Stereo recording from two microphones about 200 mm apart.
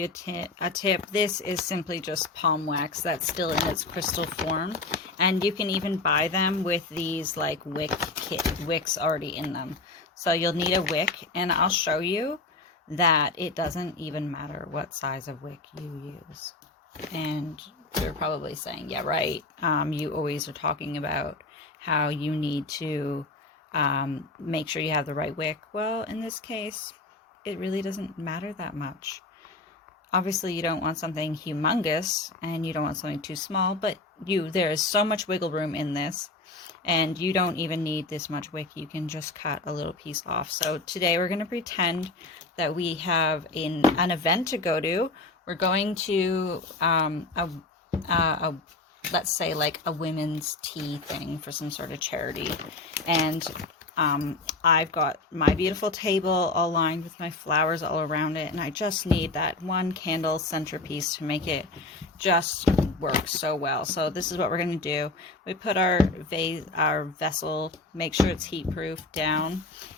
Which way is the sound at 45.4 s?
70° left (ahead or behind).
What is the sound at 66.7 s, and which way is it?
Speech, 55° left (ahead or behind).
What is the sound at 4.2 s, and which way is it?
Speech, 50° left (ahead or behind).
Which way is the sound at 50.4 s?
30° left (ahead or behind).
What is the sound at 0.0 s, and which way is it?
Speech, 15° left (ahead or behind).